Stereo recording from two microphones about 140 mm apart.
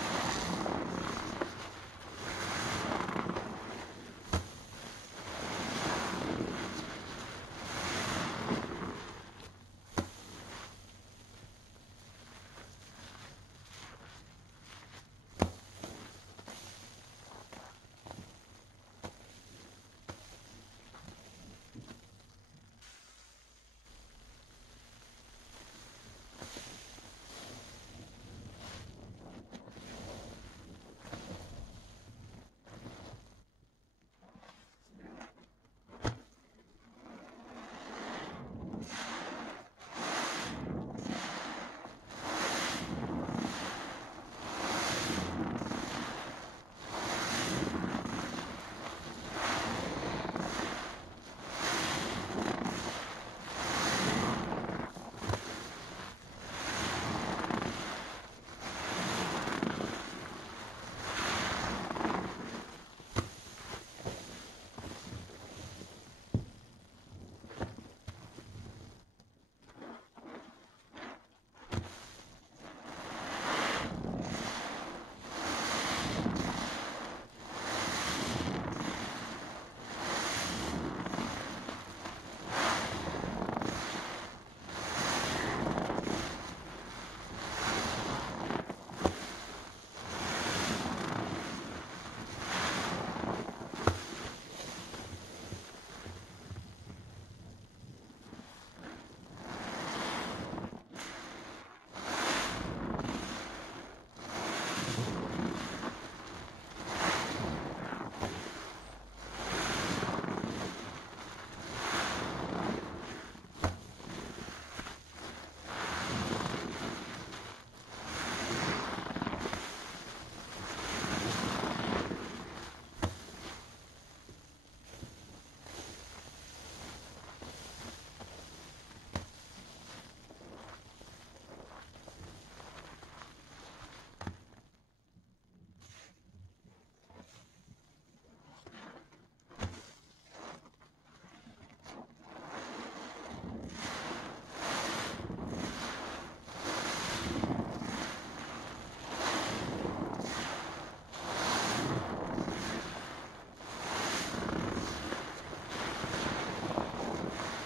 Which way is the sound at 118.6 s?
20° right (ahead or behind).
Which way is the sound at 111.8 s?
10° right (ahead or behind).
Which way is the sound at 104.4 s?
10° right (ahead or behind).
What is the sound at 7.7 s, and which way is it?
Vehicle, 10° right (ahead or behind).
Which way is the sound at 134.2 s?
15° right (ahead or behind).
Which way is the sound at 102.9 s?
10° right (ahead or behind).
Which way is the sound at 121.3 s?
5° left (ahead or behind).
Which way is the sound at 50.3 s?
15° right (ahead or behind).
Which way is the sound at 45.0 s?
10° right (ahead or behind).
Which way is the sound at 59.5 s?
Centre (ahead or behind).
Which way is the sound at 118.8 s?
10° left (ahead or behind).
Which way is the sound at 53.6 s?
20° right (ahead or behind).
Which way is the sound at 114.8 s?
15° right (ahead or behind).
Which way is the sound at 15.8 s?
45° right (ahead or behind).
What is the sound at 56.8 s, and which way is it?
Wind noise, centre (ahead or behind).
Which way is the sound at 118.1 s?
10° right (ahead or behind).